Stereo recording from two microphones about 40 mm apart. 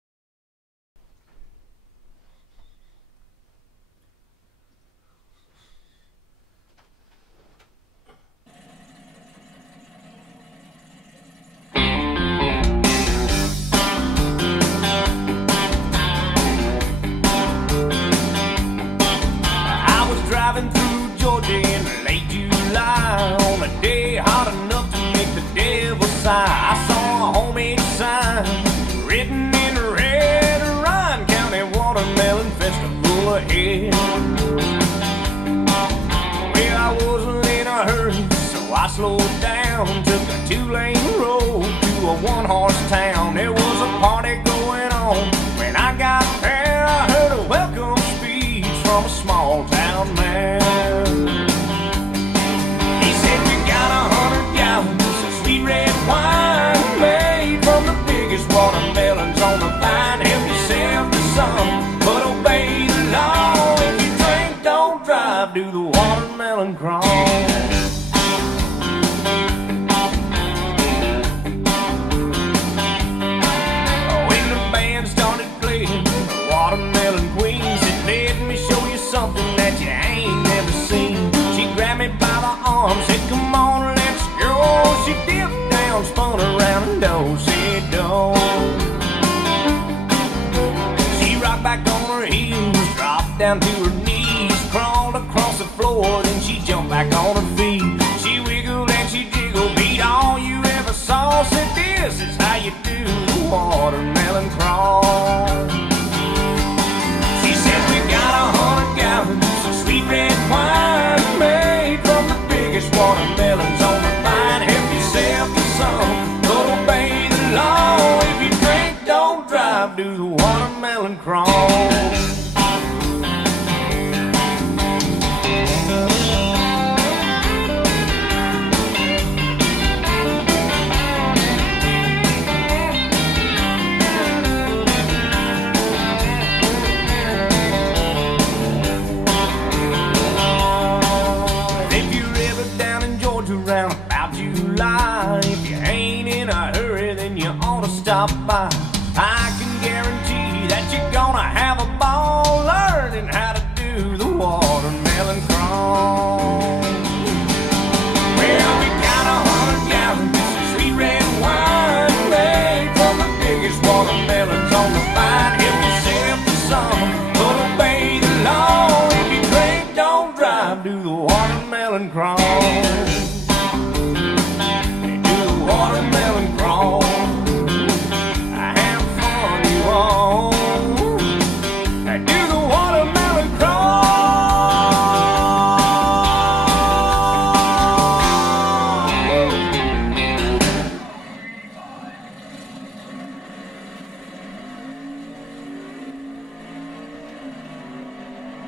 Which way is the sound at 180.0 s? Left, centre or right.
Right.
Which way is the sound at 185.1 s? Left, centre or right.
Right.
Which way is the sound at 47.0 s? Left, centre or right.
Right.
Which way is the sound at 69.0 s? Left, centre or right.
Right.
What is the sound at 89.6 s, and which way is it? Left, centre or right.
Music, right.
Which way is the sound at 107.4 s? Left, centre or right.
Right.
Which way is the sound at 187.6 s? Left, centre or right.
Right.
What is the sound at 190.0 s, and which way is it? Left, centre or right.
Music, right.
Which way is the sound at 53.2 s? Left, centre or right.
Right.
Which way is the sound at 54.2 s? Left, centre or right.
Right.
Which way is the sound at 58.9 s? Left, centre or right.
Right.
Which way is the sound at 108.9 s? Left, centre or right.
Right.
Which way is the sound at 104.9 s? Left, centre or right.
Right.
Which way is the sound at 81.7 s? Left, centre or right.
Right.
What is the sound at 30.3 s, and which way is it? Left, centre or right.
Music, right.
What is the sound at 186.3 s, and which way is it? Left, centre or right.
Music, right.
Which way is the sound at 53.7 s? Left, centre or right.
Right.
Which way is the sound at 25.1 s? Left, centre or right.
Right.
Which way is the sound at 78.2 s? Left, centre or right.
Right.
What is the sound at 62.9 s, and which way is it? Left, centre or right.
Music, right.